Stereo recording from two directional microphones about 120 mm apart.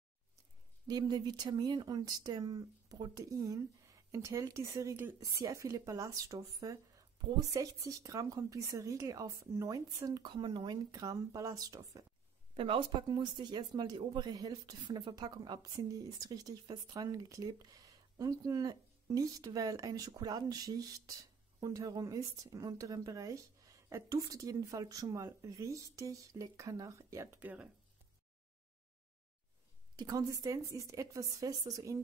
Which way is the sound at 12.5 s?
45° right (ahead or behind).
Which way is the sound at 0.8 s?
35° right (ahead or behind).